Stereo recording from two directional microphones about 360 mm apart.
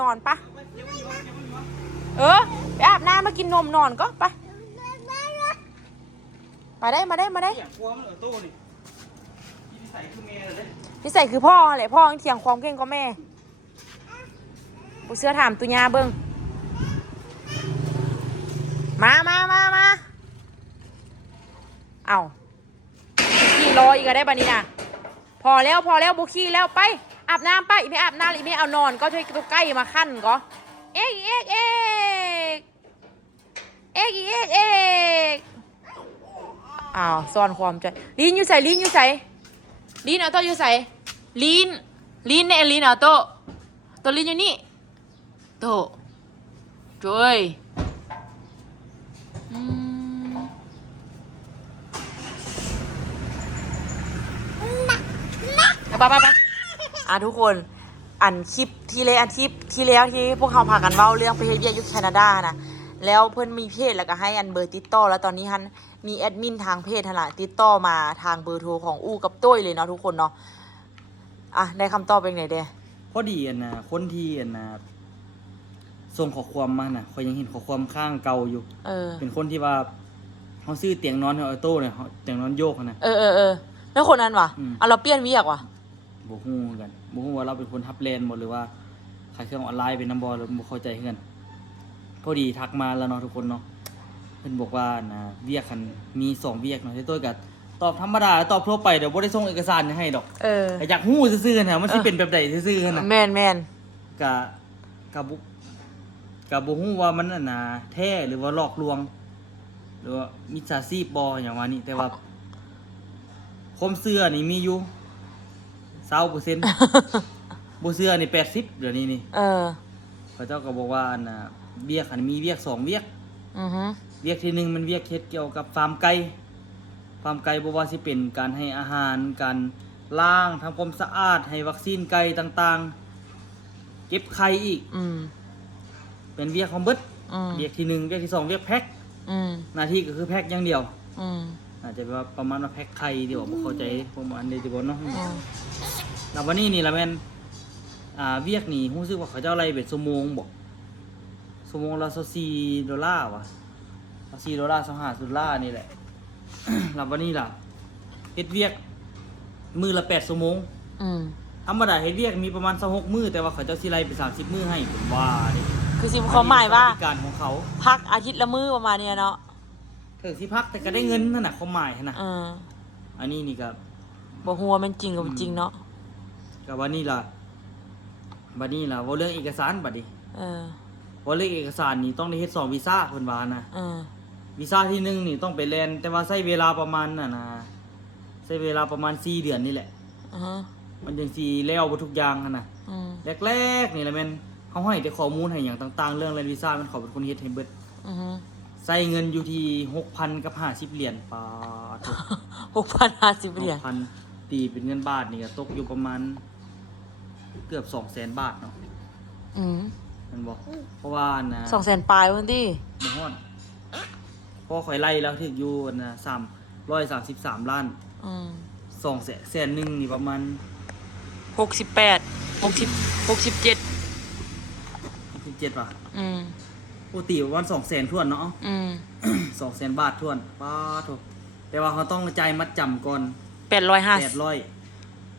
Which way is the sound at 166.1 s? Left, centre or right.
Centre.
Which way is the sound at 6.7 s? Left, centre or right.
Centre.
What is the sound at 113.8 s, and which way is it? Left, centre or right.
A man's voice, centre.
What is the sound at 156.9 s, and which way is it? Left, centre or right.
Speech, centre.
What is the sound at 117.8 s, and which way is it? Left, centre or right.
A man's voice, centre.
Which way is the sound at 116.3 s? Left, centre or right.
Centre.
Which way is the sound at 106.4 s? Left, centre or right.
Centre.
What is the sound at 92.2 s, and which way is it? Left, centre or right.
A man's voice, centre.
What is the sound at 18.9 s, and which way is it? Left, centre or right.
A woman's voice, centre.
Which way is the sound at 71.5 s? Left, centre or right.
Centre.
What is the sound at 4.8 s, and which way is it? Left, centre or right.
Child singing, centre.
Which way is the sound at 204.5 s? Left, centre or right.
Centre.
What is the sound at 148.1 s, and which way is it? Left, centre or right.
Speech, centre.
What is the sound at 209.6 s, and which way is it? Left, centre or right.
Speech, left.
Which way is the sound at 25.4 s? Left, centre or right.
Centre.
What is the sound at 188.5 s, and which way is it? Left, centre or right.
Speech, centre.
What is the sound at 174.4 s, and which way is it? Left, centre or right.
Speech, centre.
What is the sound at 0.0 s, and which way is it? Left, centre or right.
Speech, centre.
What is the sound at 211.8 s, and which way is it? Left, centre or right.
A woman's voice, left.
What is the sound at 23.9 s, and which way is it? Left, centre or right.
Speech, centre.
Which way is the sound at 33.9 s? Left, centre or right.
Centre.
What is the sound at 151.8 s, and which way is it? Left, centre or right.
A woman's voice, centre.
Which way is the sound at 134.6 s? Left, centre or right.
Centre.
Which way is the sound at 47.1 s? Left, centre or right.
Centre.